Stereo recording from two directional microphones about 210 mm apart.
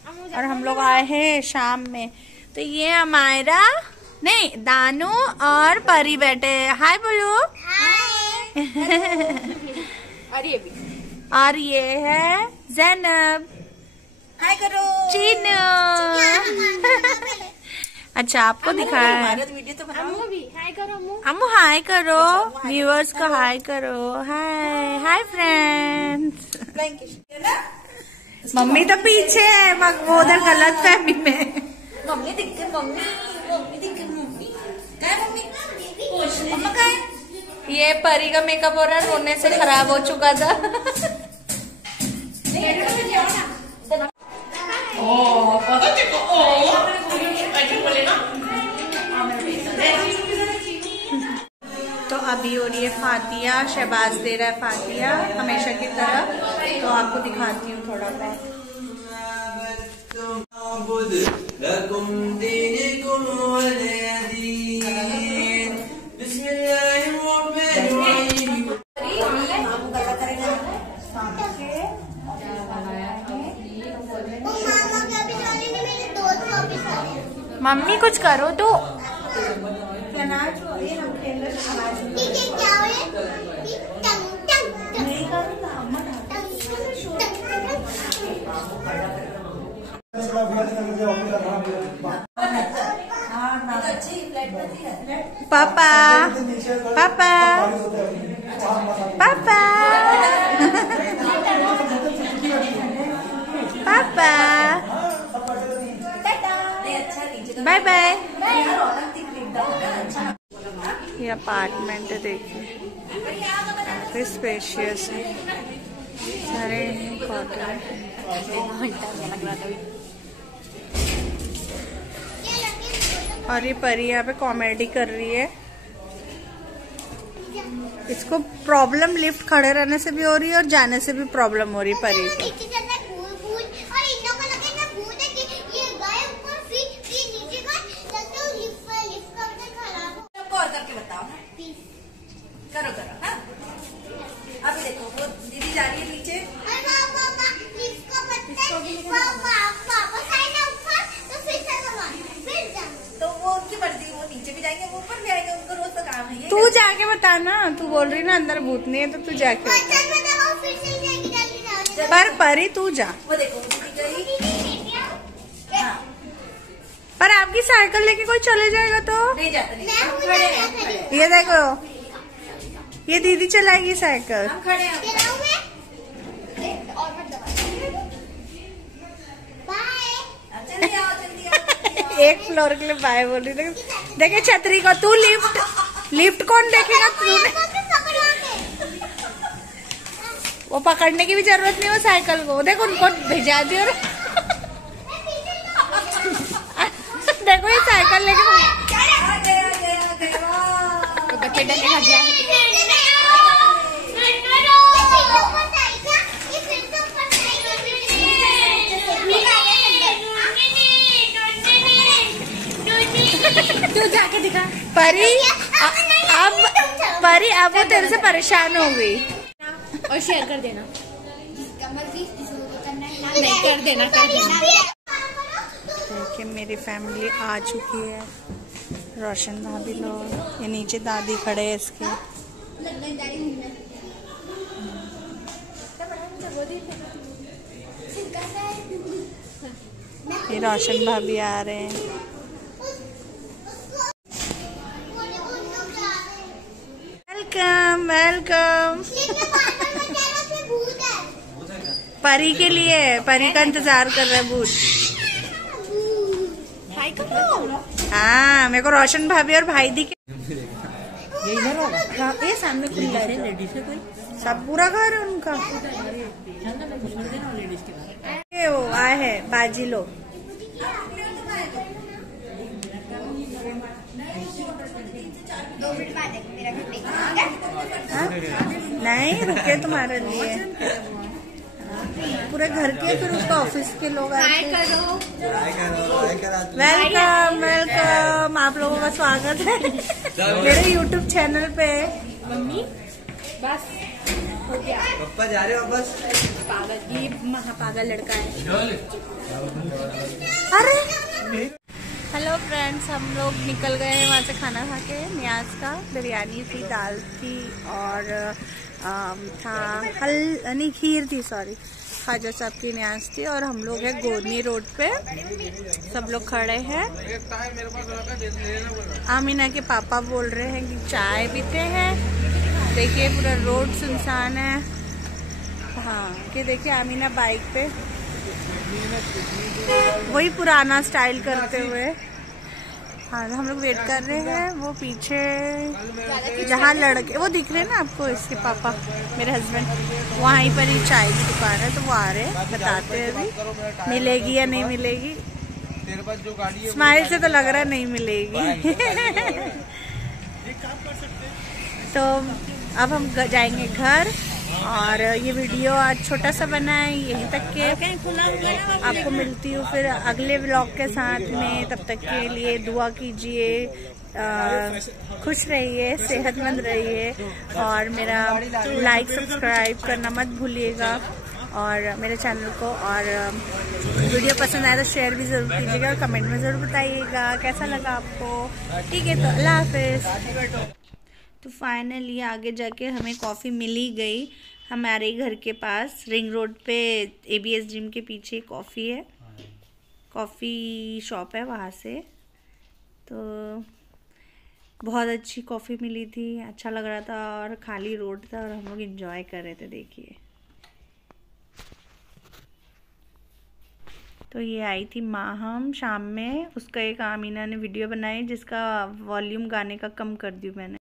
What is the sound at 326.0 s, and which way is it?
A woman's voice, 15° left (ahead or behind).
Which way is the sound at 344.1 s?
10° right (ahead or behind).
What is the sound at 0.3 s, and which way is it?
A woman's voice, centre (ahead or behind).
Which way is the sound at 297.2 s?
45° right (ahead or behind).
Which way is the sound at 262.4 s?
25° right (ahead or behind).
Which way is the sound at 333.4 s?
10° right (ahead or behind).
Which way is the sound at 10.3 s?
20° left (ahead or behind).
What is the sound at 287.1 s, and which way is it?
Speech, 10° right (ahead or behind).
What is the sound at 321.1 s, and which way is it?
Speech, centre (ahead or behind).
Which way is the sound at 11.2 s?
5° left (ahead or behind).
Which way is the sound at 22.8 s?
10° right (ahead or behind).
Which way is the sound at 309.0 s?
5° right (ahead or behind).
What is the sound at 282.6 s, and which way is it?
Speech, 15° right (ahead or behind).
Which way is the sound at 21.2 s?
5° right (ahead or behind).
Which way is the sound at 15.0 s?
5° left (ahead or behind).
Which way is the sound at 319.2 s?
20° right (ahead or behind).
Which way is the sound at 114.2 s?
Centre (ahead or behind).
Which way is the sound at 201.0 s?
5° right (ahead or behind).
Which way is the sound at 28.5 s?
5° right (ahead or behind).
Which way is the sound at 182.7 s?
5° right (ahead or behind).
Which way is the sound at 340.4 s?
25° right (ahead or behind).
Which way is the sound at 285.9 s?
55° right (ahead or behind).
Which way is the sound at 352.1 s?
5° right (ahead or behind).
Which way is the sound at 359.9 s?
5° right (ahead or behind).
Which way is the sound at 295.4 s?
55° right (ahead or behind).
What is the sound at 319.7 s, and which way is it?
Speech, 20° right (ahead or behind).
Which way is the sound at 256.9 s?
30° right (ahead or behind).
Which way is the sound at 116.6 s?
Centre (ahead or behind).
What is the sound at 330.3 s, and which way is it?
Speech, 5° right (ahead or behind).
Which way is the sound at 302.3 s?
Centre (ahead or behind).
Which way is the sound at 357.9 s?
40° left (ahead or behind).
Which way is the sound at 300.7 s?
15° right (ahead or behind).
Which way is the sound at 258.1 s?
Centre (ahead or behind).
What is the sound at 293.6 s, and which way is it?
A woman's voice, 30° right (ahead or behind).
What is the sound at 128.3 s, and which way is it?
A woman's voice, 10° right (ahead or behind).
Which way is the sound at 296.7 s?
40° right (ahead or behind).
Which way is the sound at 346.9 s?
5° right (ahead or behind).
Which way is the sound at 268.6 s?
10° right (ahead or behind).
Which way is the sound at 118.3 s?
20° right (ahead or behind).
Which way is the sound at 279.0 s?
10° right (ahead or behind).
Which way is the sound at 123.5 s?
5° right (ahead or behind).